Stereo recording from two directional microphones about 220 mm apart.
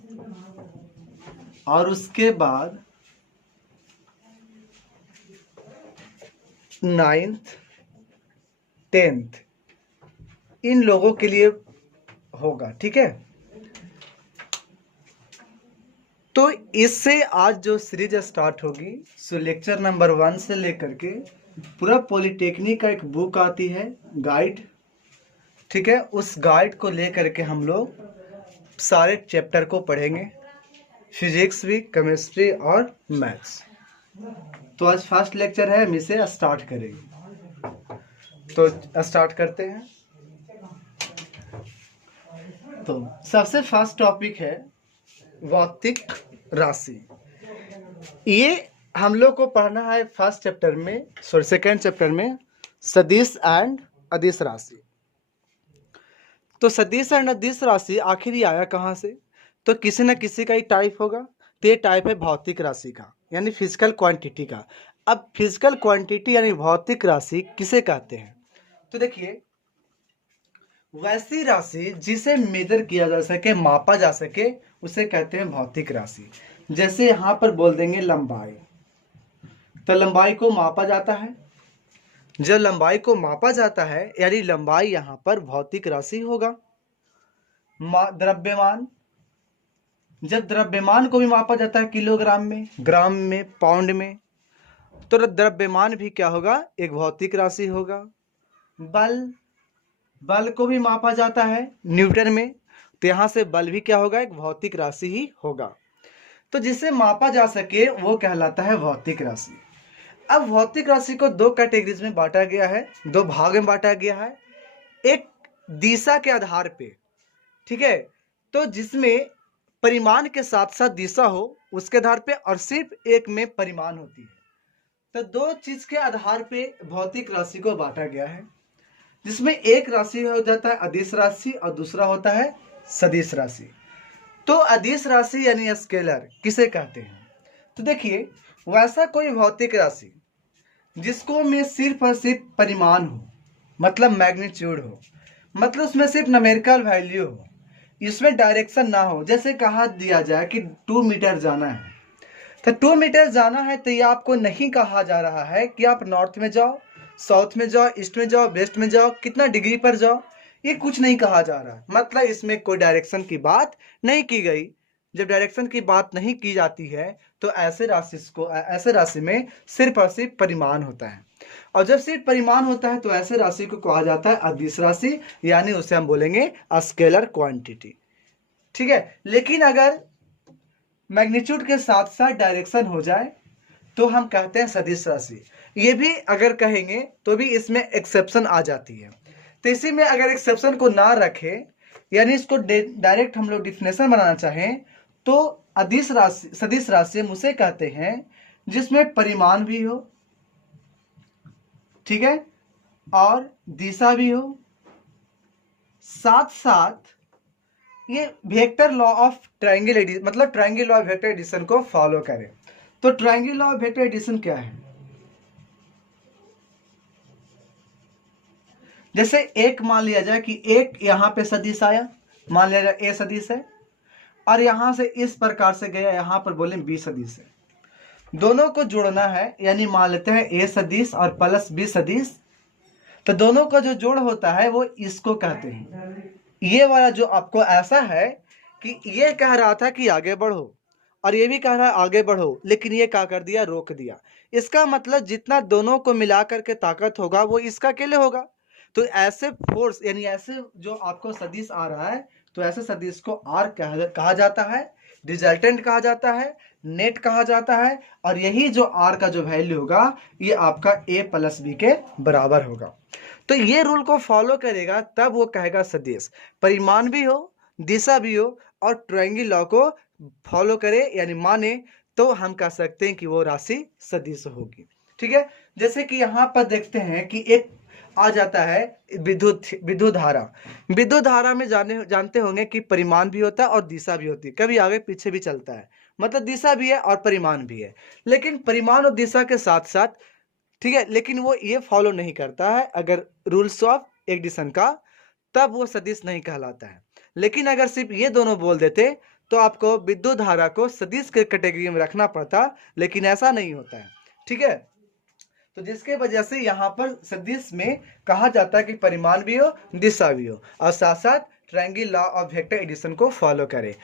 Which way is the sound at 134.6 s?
55° left (ahead or behind).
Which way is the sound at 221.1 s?
30° left (ahead or behind).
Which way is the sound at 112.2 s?
45° left (ahead or behind).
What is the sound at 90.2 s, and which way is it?
Speech, 35° left (ahead or behind).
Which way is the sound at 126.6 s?
25° left (ahead or behind).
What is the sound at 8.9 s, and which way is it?
Speech, 50° left (ahead or behind).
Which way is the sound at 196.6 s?
40° left (ahead or behind).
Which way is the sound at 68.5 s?
50° left (ahead or behind).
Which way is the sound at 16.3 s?
50° left (ahead or behind).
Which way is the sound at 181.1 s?
40° left (ahead or behind).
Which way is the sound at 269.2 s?
40° left (ahead or behind).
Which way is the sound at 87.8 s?
45° left (ahead or behind).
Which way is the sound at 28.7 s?
55° left (ahead or behind).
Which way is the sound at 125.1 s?
50° left (ahead or behind).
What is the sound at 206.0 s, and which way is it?
Speech, 15° left (ahead or behind).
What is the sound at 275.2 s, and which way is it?
Speech, 50° left (ahead or behind).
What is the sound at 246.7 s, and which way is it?
Speech, 35° left (ahead or behind).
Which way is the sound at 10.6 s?
50° left (ahead or behind).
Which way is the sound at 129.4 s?
40° left (ahead or behind).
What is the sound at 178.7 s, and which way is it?
Speech, 55° left (ahead or behind).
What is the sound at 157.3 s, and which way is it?
Speech, 45° left (ahead or behind).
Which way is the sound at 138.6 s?
45° left (ahead or behind).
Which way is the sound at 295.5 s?
50° left (ahead or behind).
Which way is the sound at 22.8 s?
30° left (ahead or behind).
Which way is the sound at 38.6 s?
50° left (ahead or behind).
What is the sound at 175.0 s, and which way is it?
Speech, 50° left (ahead or behind).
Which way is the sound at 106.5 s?
55° left (ahead or behind).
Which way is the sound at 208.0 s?
40° left (ahead or behind).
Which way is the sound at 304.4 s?
50° left (ahead or behind).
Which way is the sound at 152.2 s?
50° left (ahead or behind).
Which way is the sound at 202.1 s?
35° left (ahead or behind).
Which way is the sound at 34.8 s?
25° left (ahead or behind).